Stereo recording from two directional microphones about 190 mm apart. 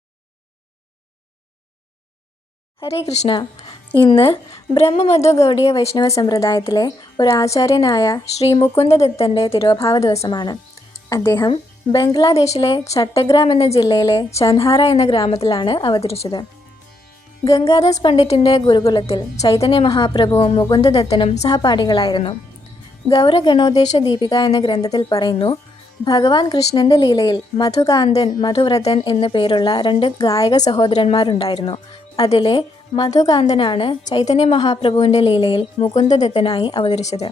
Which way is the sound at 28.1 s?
30° left (ahead or behind).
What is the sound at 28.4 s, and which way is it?
A woman's voice, 20° left (ahead or behind).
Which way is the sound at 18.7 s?
20° left (ahead or behind).